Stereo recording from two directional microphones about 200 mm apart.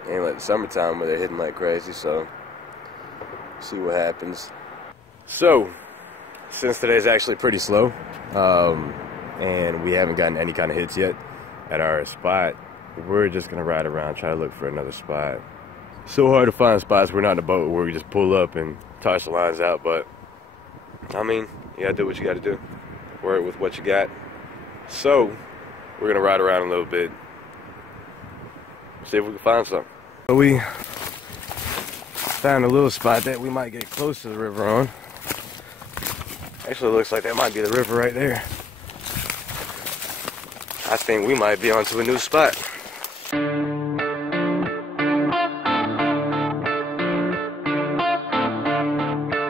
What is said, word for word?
Ain't like the summertime where they're hitting like crazy, so see what happens. So, since today's actually pretty slow, um, and we haven't gotten any kind of hits yet at our spot, we're just gonna ride around, try to look for another spot. So hard to find spots. We're not in a boat where we just pull up and toss the lines out, but I mean, you gotta do what you gotta do. Work with what you got. So, we're gonna ride around a little bit, see if we can find something. So we found a little spot that we might get close to the river on. Actually, it looks like that might be the river right there. I think we might be onto a new spot.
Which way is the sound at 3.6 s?
15° right (ahead or behind).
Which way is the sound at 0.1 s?
15° right (ahead or behind).